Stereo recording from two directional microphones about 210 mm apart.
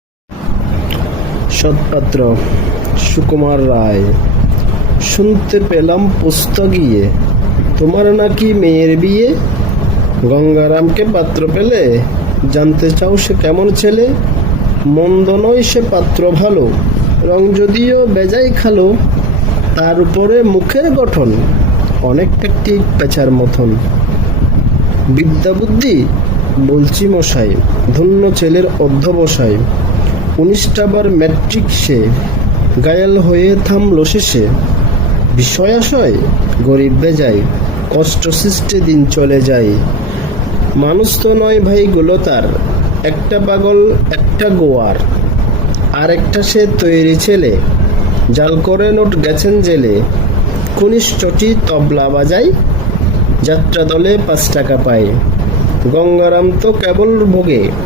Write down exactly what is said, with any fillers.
সৎপাত্র সুকুমার রায়। শুনতে পেলাম পোস্তা গিয়ে তোমার নাকি মেয়ের বিয়ে। গঙ্গারামকে পাত্র পেলে জানতে চাও সে কেমন ছেলে। মন্দ নয় সে পাত্র ভালো, রং যদিও বেজাই খালো। তার উপরে মুখের গঠন অনেকটা ঠিক পেঁচার মতন। বিদ্যা বুদ্ধি বলছি মশাই, ধন্য ছেলের অধ্যবসায়। উনিশটা বার ম্যাট্রিক সে, গায়াল হয়ে থামলো শেষে। বিষয়াশয় গরিব বেজায়, কষ্ট সৃষ্টে দিন চলে যায়। মানুষ তো নয় ভাইগুলো তার, একটা পাগল একটা গোয়ার। আর একটা সে তৈরি ছেলে, জাল করে নোট গেছেন জেলে। কনিষ্ঠটি তবলা বাজায়, যাত্রা দলে পাঁচ টাকা পায়। গঙ্গারাম তো কেবল ভোগে,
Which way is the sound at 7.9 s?
40° right (ahead or behind).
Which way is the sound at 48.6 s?
50° right (ahead or behind).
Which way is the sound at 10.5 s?
45° right (ahead or behind).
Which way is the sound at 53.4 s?
50° right (ahead or behind).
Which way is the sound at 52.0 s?
50° right (ahead or behind).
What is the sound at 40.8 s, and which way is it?
A man's voice, 50° right (ahead or behind).